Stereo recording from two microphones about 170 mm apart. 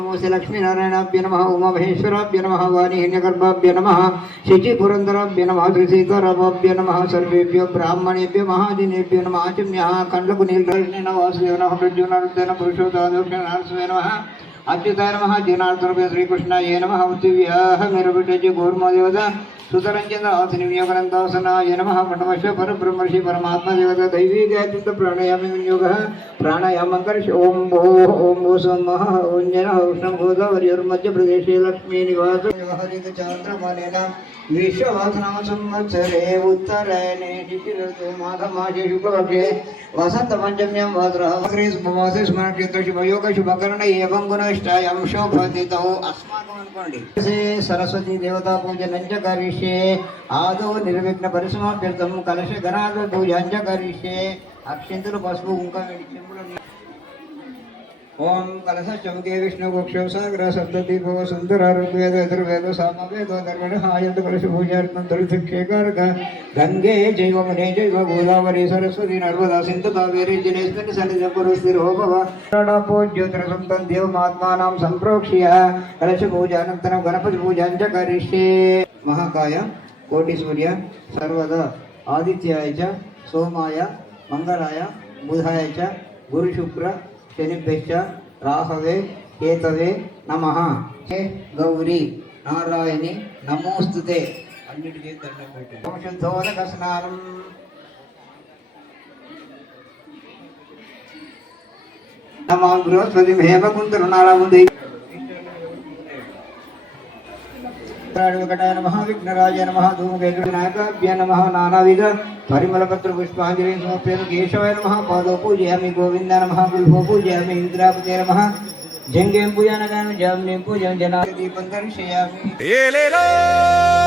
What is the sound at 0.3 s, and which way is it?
Speech, 5° left (ahead or behind).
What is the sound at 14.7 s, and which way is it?
A man's voice, 10° left (ahead or behind).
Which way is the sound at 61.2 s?
90° right.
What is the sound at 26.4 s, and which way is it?
A man's voice, 10° left (ahead or behind).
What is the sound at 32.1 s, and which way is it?
A man's voice, 5° left (ahead or behind).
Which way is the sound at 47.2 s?
10° left (ahead or behind).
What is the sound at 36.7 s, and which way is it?
Mantra, 45° right (ahead or behind).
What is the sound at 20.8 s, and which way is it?
A man's voice, 5° left (ahead or behind).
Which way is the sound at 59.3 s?
75° right (ahead or behind).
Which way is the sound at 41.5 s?
65° right (ahead or behind).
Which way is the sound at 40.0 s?
30° right (ahead or behind).